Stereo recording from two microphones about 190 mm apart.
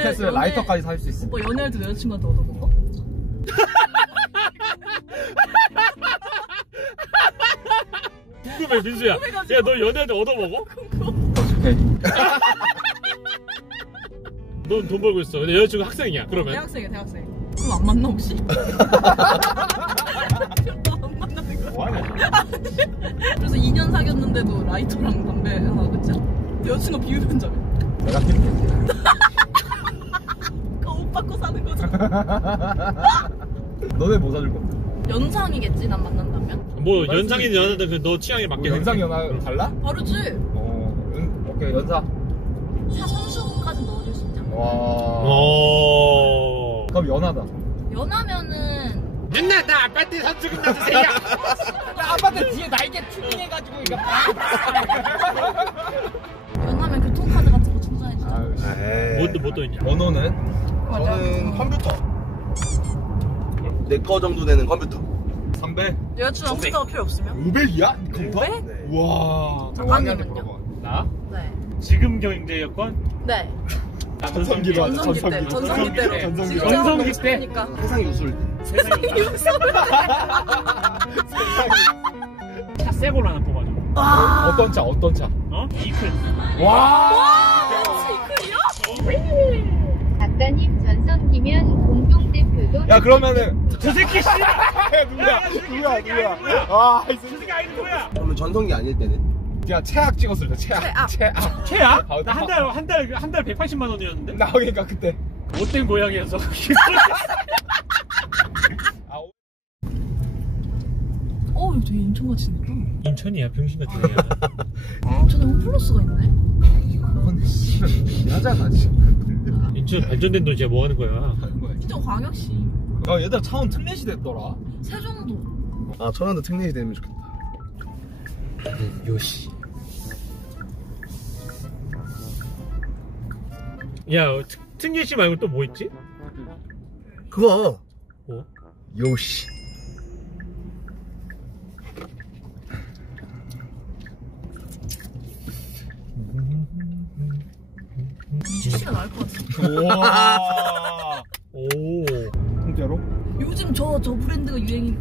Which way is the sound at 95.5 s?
25° left (ahead or behind).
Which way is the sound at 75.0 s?
15° right (ahead or behind).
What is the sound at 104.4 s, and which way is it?
Speech, 45° left (ahead or behind).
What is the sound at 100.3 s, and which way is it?
Speech, 45° left (ahead or behind).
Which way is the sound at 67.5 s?
65° left (ahead or behind).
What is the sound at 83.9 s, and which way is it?
Music, 20° right (ahead or behind).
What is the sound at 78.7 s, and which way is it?
Music, 20° right (ahead or behind).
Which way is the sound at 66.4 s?
Centre (ahead or behind).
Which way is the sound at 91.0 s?
Centre (ahead or behind).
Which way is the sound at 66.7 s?
15° left (ahead or behind).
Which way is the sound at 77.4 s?
20° right (ahead or behind).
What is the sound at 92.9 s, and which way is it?
Speech, 50° left (ahead or behind).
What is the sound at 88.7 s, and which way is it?
Music, centre (ahead or behind).